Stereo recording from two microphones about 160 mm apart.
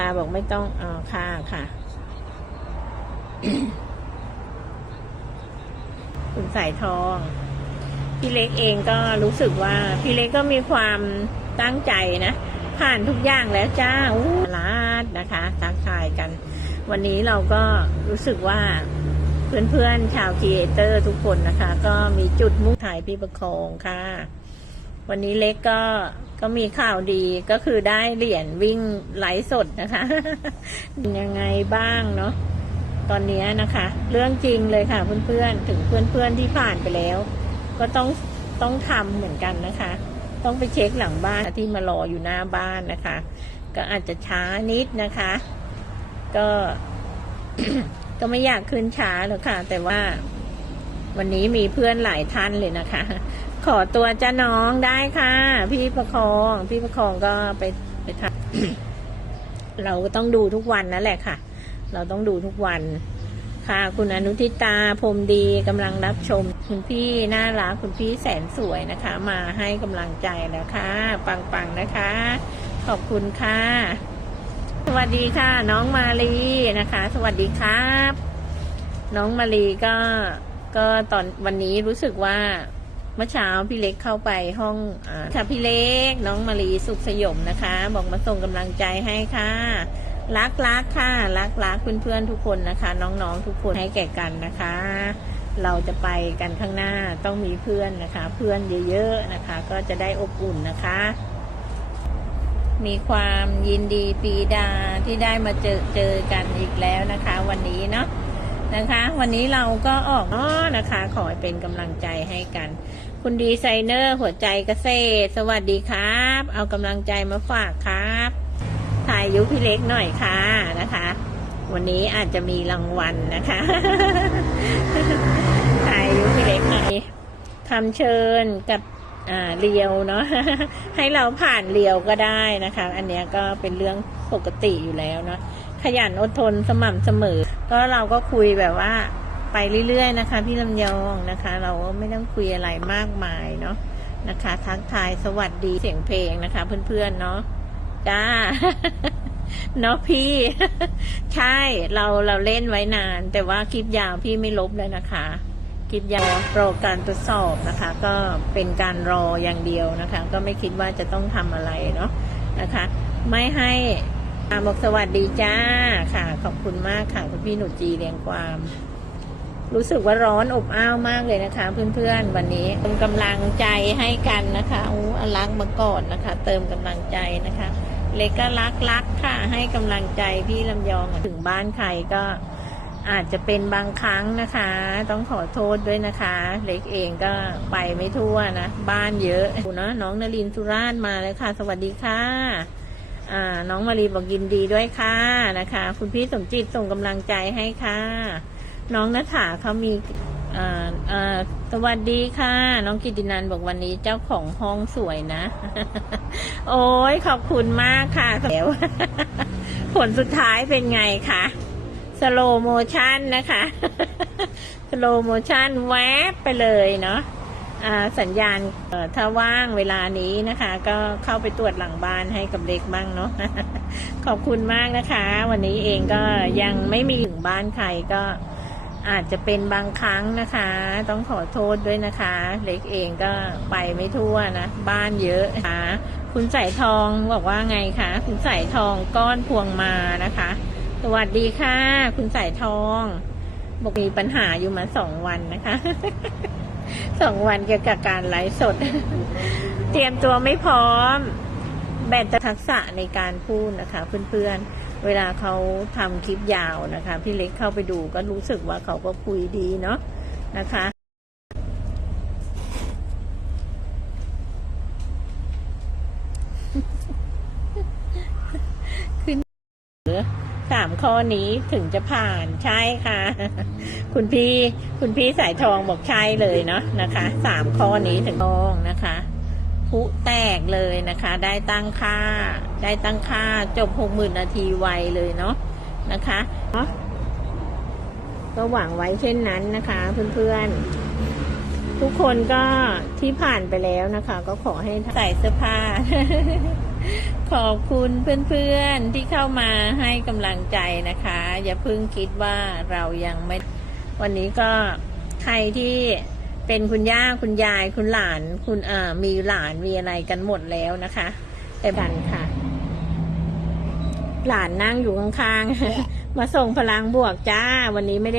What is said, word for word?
บอกไม่ต้องอ๋อค่ะค่ะคุณสายทองพี่เล็กเองก็รู้สึกว่าพี่เล็กก็มีความตั้งใจนะผ่านทุกอย่างแล้วจ้าอู้ลาดนะคะทักทายกันวันนี้เราก็รู้สึกว่าเพื่อนๆชาวครีเอเตอร์ทุกคนนะคะก็มีจุดมุ่งถ่ายพี่ประคองค่ะวันนี้เล็กก็ก็มีข่าวดีก็คือได้เหรียญวิ่งไลฟ์สดนะคะยังไงบ้างเนาะตอนนี้นะคะเรื่องจริงเลยค่ะเพื่อนๆถึงเพื่อนๆที่ผ่านไปแล้วก็ต้องต้องทำเหมือนกันนะคะต้องไปเช็คหลังบ้านที่มารออยู่หน้าบ้านนะคะก็อาจจะช้านิดนะคะก็ ก็ไม่อยากขึ้นช้าหรอกค่ะแต่ว่าวันนี้มีเพื่อนหลายท่านเลยนะคะขอตัวจ้าน้องได้ค่ะพี่ประคองพี่ประคองก็ไปไปทำ เราก็ต้องดูทุกวันนั่นแหละค่ะเราต้องดูทุกวันค่ะคุณอนุทิตาพรมดีกำลังรับชมคุณพี่น่ารักคุณพี่แสนสวยนะคะมาให้กำลังใจแล้วค่ะปังๆนะคะขอบคุณค่ะสวัสดีค่ะน้องมาลีนะคะสวัสดีครับน้องมาลีก็ก็ตอนวันนี้รู้สึกว่าเมื่อเช้าพี่เล็กเข้าไปห้องอ่าค่ะพี่เล็กน้องมาลีสุขสยมนะคะบอกมาส่งกำลังใจให้ค่ะรักรักค่ะรักรักเพื่อนๆทุกคนนะคะน้องๆทุกคนให้แก่กันนะคะเราจะไปกันข้างหน้าต้องมีเพื่อนนะคะเพื่อนเยอะๆนะคะก็จะได้อบอุ่นนะคะมีความยินดีปีดาที่ได้มาเจอเจอกันอีกแล้วนะคะวันนี้เนาะนะคะวันนี้เราก็ออกเนาะนะคะขอเป็นกำลังใจให้กันคุณดีไซเนอร์หัวใจเกษตรสวัสดีครับเอากำลังใจมาฝากครับถ่ายยุพี่เล็กหน่อยค่ะนะคะวันนี้อาจจะมีรางวัลนะคะถ่ายยุพี่เล็กหน่อยคำเชิญกับอ่าเรียวเนาะให้เราผ่านเรียวก็ได้นะคะอันนี้ก็เป็นเรื่องปกติอยู่แล้วเนาะขยันอดทนสม่ำเสมอก็เราก็คุยแบบว่าไปเรื่อยๆนะคะพี่ลำยองนะคะเราก็ไม่ต้องคุยอะไรมากมายเนาะนะคะทักทายสวัสดีเสียงเพลงนะคะเพื่อนๆเนาะจ้าเนาะพี่ใช่เราเราเล่นไว้นานแต่ว่าคลิปยาวพี่ไม่ลบเลยนะคะคลิปยาวโปรการทดสอบนะคะก็เป็นการรออย่างเดียวนะคะก็ไม่คิดว่าจะต้องทำอะไรเนาะนะคะไม่ให้บอกสวัสดีจ้าค่ะขอบคุณมากค่ะคุณพี่หนูจีเรียงความ รู้สึกว่าร้อนอบอ้าวมากเลยนะคะเพื่อนๆวันนี้เป็นกำลังใจให้กันนะคะอู้รักมาก่อนนะคะเติมกำลังใจนะคะเล็กก็รักรักค่ะให้กำลังใจพี่ลำยองถึงบ้านใครก็อาจจะเป็นบางครั้งนะคะต้องขอโทษด้วยนะคะเล็กเองก็ไปไม่ทั่วนะบ้านเยอะเนาะน้องนลินสุราษฎร์มาเลยค่ะสวัสดีค่ะอ่าน้องมารีบอกยินดีด้วยค่ะนะคะคุณพี่สมจิตส่งกำลังใจให้ค่ะน้องณฐาเขามีอ่าอ่าสวัสดีค่ะน้องกิตินันบอกวันนี้เจ้าของห้องสวยนะ โอ้ยขอบคุณมากค่ะแล้ว ผลสุดท้ายเป็นไงคะสโลโมชั่นนะคะสโลโมชั่นแวบไปเลยเนาะสัญญาณถ้าว่างเวลานี้นะคะก็เข้าไปตรวจหลังบ้านให้กับเด็กบ้างเนาะ ขอบคุณมากนะคะวันนี้เองก็ยังไม่มีถึงบ้านใครก็อาจจะเป็นบางครั้งนะคะต้องขอโทษด้วยนะคะเล็กเองก็ไปไม่ทั่วนะบ้านเยอะค่ะคุณสายทองบอกว่าไงคะคุณสายทองก้อนพวงมานะคะสวัสดีค่ะคุณสายทองบอกมีปัญหาอยู่มาสองวันนะคะ สองวันเกี่ยวกับการไลฟ์สด เตรียมตัวไม่พร้อมแบตทักษะในการพูดนะคะเพื่อนๆเวลาเขาทำคลิปยาวนะคะพี่เล็กเข้าไปดูก็รู้สึกว่าเขาก็คุยดีเนาะนะคะขึ้นสามข้อนี้ถึงจะผ่านใช่ค่ะคุณพี่คุณพี่สายทองบอกใช่เลยเนาะนะคะสามข้อนี้ถึงต้องนะคะพุแตกเลยนะคะได้ตั้งค่าได้ตั้งค่าจบหกหมื่นนาทีไวเลยเนาะนะคะก็หวังไว้เช่นนั้นนะคะเพื่อนๆทุกคนก็ที่ผ่านไปแล้วนะคะก็ขอให้ใส่เสื้อผ้า ขอบคุณเพื่อนๆที่เข้ามาให้กำลังใจนะคะอย่าเพิ่งคิดว่าเรายังไม่วันนี้ก็ใครที่เป็นคุณย่าคุณยายคุณหลานคุณอ่ามีหลานมีอะไรกันหมดแล้วนะคะแต่บันค่ะหลานนั่งอยู่ข้างๆ มาส่งพลังบวกจ้าวันนี้ไม่ได้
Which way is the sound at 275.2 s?
15° left (ahead or behind).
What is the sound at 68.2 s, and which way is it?
A woman's voice, 10° left (ahead or behind).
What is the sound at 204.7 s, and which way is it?
A woman's voice, 10° left (ahead or behind).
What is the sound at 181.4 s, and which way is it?
Speech, 15° left (ahead or behind).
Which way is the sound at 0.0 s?
10° left (ahead or behind).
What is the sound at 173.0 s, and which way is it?
A woman's voice, centre (ahead or behind).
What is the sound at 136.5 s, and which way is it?
A woman's voice, 10° left (ahead or behind).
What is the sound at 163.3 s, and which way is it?
Speech, 10° left (ahead or behind).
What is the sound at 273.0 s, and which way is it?
Speech, 5° left (ahead or behind).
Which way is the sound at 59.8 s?
15° left (ahead or behind).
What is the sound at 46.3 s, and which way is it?
Speech, 15° left (ahead or behind).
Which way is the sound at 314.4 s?
10° left (ahead or behind).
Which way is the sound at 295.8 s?
15° left (ahead or behind).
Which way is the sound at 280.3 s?
15° left (ahead or behind).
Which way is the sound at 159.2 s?
15° left (ahead or behind).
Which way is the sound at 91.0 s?
15° left (ahead or behind).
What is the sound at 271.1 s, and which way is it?
A woman's voice, 50° right (ahead or behind).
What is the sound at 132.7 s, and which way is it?
A woman's voice, centre (ahead or behind).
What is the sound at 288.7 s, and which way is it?
Speech, 15° left (ahead or behind).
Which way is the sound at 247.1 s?
10° left (ahead or behind).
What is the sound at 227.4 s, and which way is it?
A woman's voice, 15° left (ahead or behind).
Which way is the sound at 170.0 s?
15° left (ahead or behind).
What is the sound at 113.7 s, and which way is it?
A woman's voice, 10° left (ahead or behind).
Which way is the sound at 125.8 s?
5° left (ahead or behind).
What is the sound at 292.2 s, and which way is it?
Speech, 15° left (ahead or behind).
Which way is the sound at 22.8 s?
15° left (ahead or behind).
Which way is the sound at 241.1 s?
5° left (ahead or behind).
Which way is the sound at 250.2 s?
15° left (ahead or behind).